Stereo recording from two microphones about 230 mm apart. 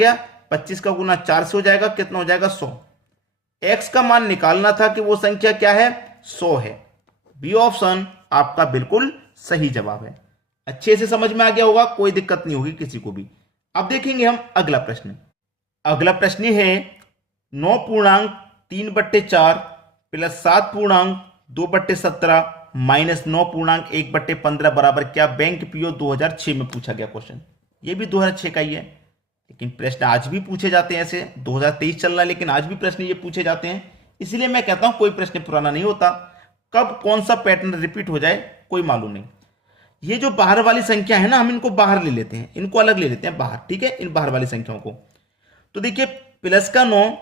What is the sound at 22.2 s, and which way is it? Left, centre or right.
A man's voice, left.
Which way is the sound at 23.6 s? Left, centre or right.
Centre.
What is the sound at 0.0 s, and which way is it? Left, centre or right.
A man's voice, centre.